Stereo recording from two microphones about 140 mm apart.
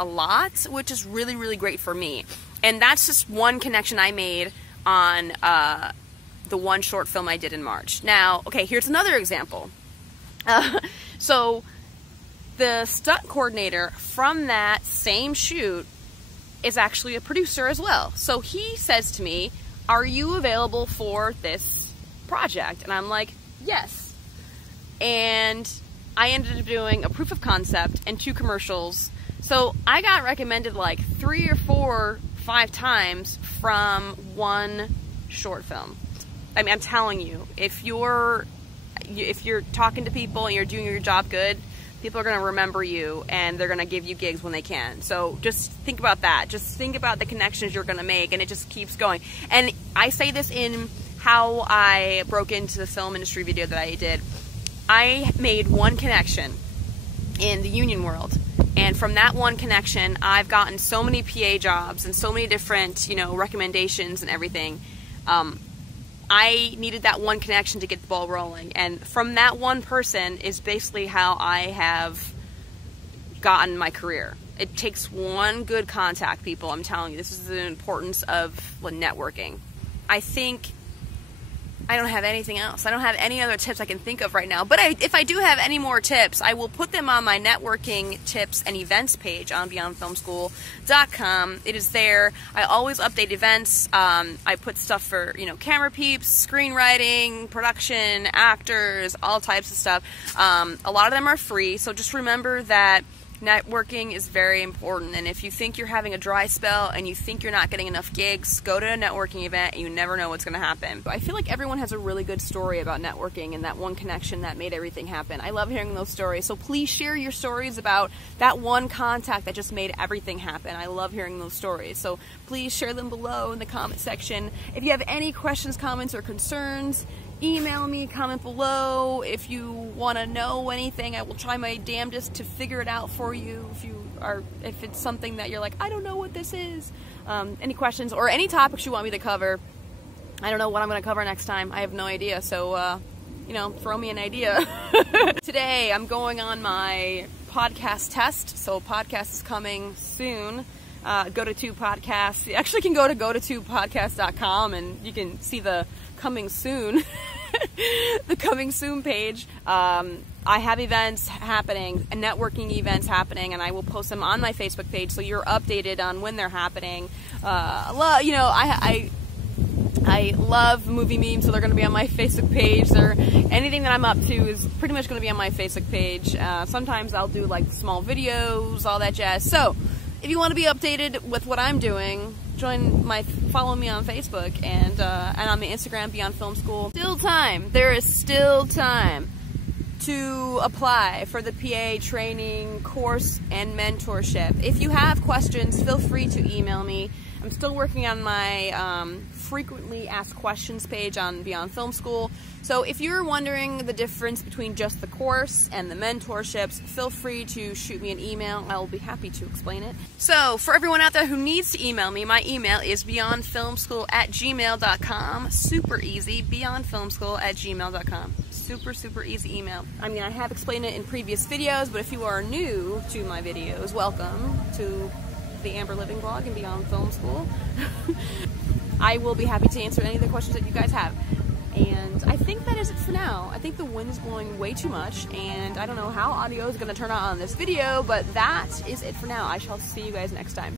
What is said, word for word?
a lot, which is really, really great for me. And that's just one connection I made on uh, the one short film I did in March. Now, okay, here's another example. Uh, so the stunt coordinator from that same shoot is actually a producer as well. So he says to me, are you available for this project? And I'm like, yes. And I ended up doing a proof of concept and two commercials. So I got recommended like three or four, five times from one short film. I mean, I'm telling you, if you're, if you're talking to people and you're doing your job good, people are going to remember you and they're going to give you gigs when they can. So just think about that. Just think about the connections you're going to make, and it just keeps going. And I say this in how I broke into the film industry video that I did. I made one connection in the union world. And from that one connection, I've gotten so many P A jobs and so many different, you know, recommendations and everything. Um, I needed that one connection to get the ball rolling. And from that one person is basically how I have gotten my career. It takes one good contact, people. I'm telling you, this is the importance of networking. I think I don't have anything else. I don't have any other tips I can think of right now. But I, if I do have any more tips, I will put them on my networking tips and events page on beyond film school dot com. It is there. I always update events. Um, I put stuff for, you know, camera peeps, screenwriting, production, actors, all types of stuff. Um, a lot of them are free, so just remember that networking is very important. And if you think you're having a dry spell and you think you're not getting enough gigs, go to a networking event and you never know what's going to happen. I feel like everyone has a really good story about networking and that one connection that made everything happen. I love hearing those stories. So please share your stories about that one contact that just made everything happen. I love hearing those stories. So please share them below in the comment section. If you have any questions, comments, or concerns, email me, comment below. If you want to know anything, I will try my damnedest to figure it out for you. If you are, if it's something that you're like, I don't know what this is. Um, any questions or any topics you want me to cover. I don't know what I'm going to cover next time. I have no idea. So, uh, you know, throw me an idea. Today, I'm going on my podcast test. So podcast is coming soon. Uh, go to two podcasts. You actually can go to go to two podcast dot com and you can see the coming soon, the coming soon page. Um, I have events happening, networking events happening, and I will post them on my Facebook page so you're updated on when they're happening. Uh, you know, I, I I love movie memes, so they're going to be on my Facebook page. They're, anything that I'm up to is pretty much going to be on my Facebook page. Uh, sometimes I'll do like small videos, all that jazz. So if you want to be updated with what I'm doing, join my, follow me on Facebook and uh, and on my Instagram, Beyond Film School. Still time. There is still time to apply for the P A training course and mentorship. If you have questions, feel free to email me. I'm still working on my um, frequently asked questions page on Beyond Film School. So if you're wondering the difference between just the course and the mentorships, feel free to shoot me an email. I will be happy to explain it. So for everyone out there who needs to email me, my email is beyond film school at gmail dot com. Super easy, beyond film school at gmail dot com. Super, super easy email. I mean, I have explained it in previous videos, but if you are new to my videos, welcome to the Amber Living blog and Beyond Film School. I will be happy to answer any of the questions that you guys have. And I think that is it for now. I think the wind is blowing way too much, and I don't know how audio is going to turn out on this video, but that is it for now. I shall see you guys next time.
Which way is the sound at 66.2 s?
5° right (ahead or behind).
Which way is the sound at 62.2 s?
10° right (ahead or behind).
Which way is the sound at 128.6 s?
5° left (ahead or behind).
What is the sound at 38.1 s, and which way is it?
A man's voice, centre (ahead or behind).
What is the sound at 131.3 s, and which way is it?
A woman's voice, centre (ahead or behind).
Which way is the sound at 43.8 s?
5° right (ahead or behind).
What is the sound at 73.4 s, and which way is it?
Speech, 10° right (ahead or behind).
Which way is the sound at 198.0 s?
Centre (ahead or behind).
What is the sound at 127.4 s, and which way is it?
A woman's voice, 15° right (ahead or behind).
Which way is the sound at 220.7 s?
Centre (ahead or behind).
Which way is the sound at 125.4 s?
Centre (ahead or behind).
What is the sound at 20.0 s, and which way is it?
Speech, 15° right (ahead or behind).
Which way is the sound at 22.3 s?
5° right (ahead or behind).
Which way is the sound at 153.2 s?
Centre (ahead or behind).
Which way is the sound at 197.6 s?
15° right (ahead or behind).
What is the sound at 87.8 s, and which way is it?
Speech, 5° right (ahead or behind).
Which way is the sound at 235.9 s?
15° right (ahead or behind).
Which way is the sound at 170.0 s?
Centre (ahead or behind).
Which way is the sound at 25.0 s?
10° right (ahead or behind).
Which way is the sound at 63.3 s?
Centre (ahead or behind).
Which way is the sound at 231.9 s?
10° right (ahead or behind).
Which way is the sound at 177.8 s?
Centre (ahead or behind).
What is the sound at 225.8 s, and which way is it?
Speech, centre (ahead or behind).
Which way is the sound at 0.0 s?
Centre (ahead or behind).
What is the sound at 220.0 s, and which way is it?
Speech, 15° right (ahead or behind).